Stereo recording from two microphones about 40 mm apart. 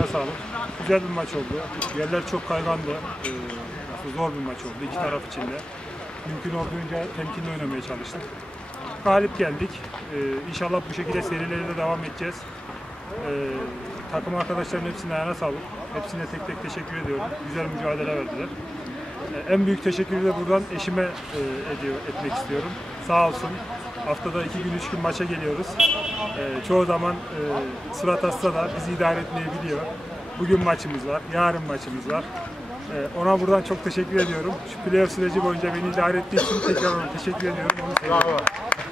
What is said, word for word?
Sağlık. Güzel bir maç oldu. Yerler çok kaygandı. Ee, zor bir maç oldu iki taraf için de. Mümkün olduğunca temkinli oynamaya çalıştık. Galip geldik. Ee, İnşallah bu şekilde serilere de devam edeceğiz. Ee, takım arkadaşlarının hepsine ayağına sağlık. Hepsine tek tek teşekkür ediyorum. Güzel mücadele verdiler. Ee, en büyük teşekkürü de buradan eşime e, ediyor, etmek istiyorum. Sağ olsun. Haftada iki gün, üç gün maça geliyoruz. Ee, çoğu zaman e, surat hasta da bizi idare etmeyi biliyor. Bugün maçımız var, yarın maçımız var. Ee, ona buradan çok teşekkür ediyorum. Şu playoff süreci boyunca beni idare ettiği için tekrar ona teşekkür ediyorum. Onu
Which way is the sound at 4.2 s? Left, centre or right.
Centre.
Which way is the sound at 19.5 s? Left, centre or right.
Centre.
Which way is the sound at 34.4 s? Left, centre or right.
Centre.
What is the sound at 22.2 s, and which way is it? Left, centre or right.
Speech, centre.